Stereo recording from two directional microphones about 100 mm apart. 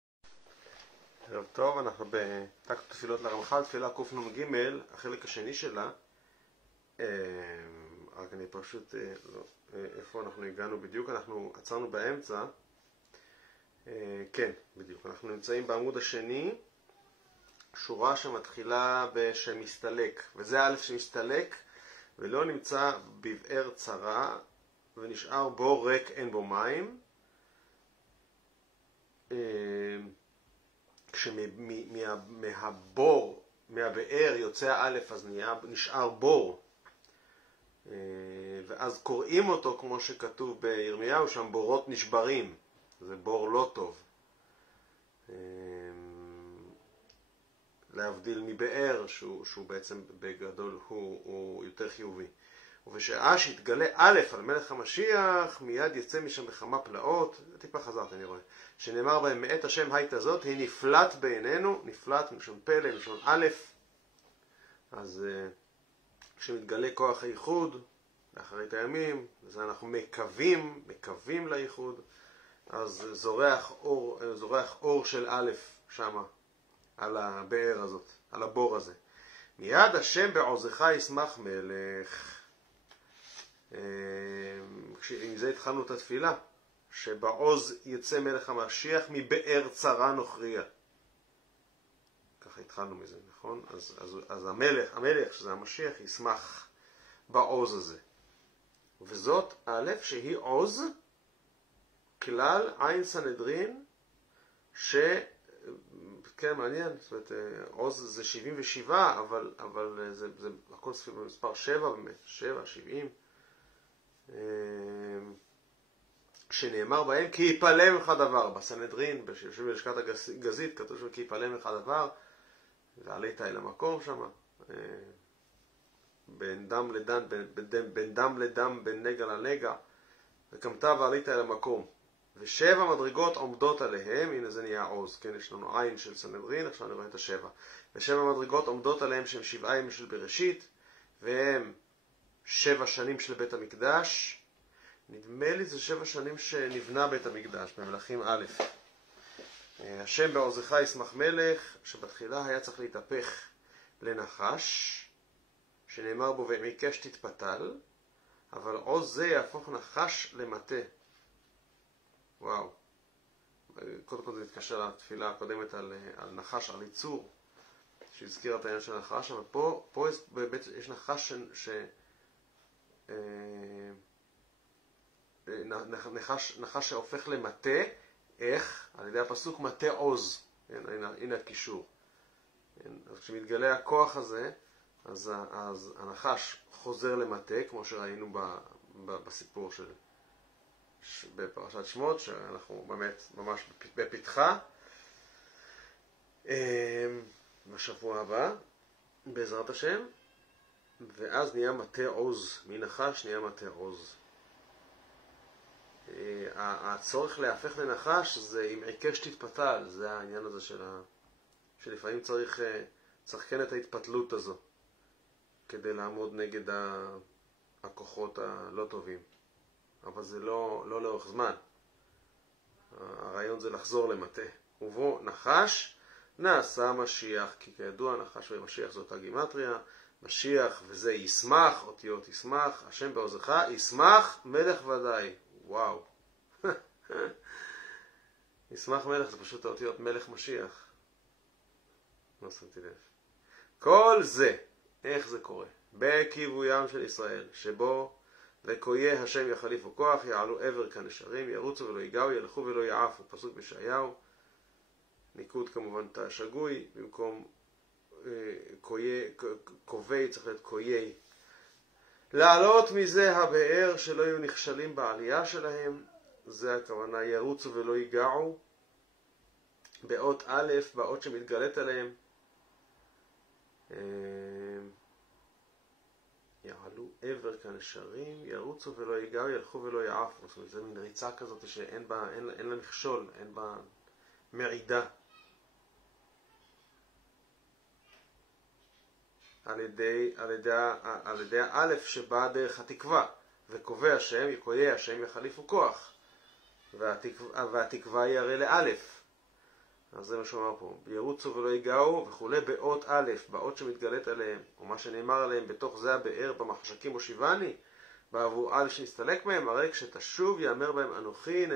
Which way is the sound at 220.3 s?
20° right (ahead or behind).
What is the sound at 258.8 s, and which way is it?
Speech, 15° right (ahead or behind).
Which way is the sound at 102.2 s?
20° right (ahead or behind).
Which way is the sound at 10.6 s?
20° right (ahead or behind).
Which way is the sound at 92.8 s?
20° right (ahead or behind).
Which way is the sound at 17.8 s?
20° right (ahead or behind).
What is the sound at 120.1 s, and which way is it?
Speech, 20° right (ahead or behind).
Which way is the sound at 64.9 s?
15° right (ahead or behind).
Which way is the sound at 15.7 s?
20° right (ahead or behind).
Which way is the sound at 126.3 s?
20° right (ahead or behind).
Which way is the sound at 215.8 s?
20° right (ahead or behind).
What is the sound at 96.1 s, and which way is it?
Speech, 25° right (ahead or behind).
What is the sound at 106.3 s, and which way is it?
Speech, 25° right (ahead or behind).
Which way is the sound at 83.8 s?
20° right (ahead or behind).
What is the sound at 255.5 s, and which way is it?
Speech, 20° right (ahead or behind).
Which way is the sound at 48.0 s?
20° right (ahead or behind).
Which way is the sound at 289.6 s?
25° right (ahead or behind).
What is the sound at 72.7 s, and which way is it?
Speech, 20° right (ahead or behind).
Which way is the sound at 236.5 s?
20° right (ahead or behind).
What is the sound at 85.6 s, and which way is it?
Speech, 25° right (ahead or behind).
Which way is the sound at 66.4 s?
20° right (ahead or behind).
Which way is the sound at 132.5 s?
20° right (ahead or behind).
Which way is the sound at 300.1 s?
20° right (ahead or behind).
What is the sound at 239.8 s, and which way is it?
Speech, 20° right (ahead or behind).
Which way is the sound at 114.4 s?
15° right (ahead or behind).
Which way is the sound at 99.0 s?
20° right (ahead or behind).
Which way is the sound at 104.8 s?
20° right (ahead or behind).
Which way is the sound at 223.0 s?
20° right (ahead or behind).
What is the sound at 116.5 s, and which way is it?
Speech, 20° right (ahead or behind).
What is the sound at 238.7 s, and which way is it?
Speech, 20° right (ahead or behind).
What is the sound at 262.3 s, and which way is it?
Speech, 20° right (ahead or behind).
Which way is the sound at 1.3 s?
25° right (ahead or behind).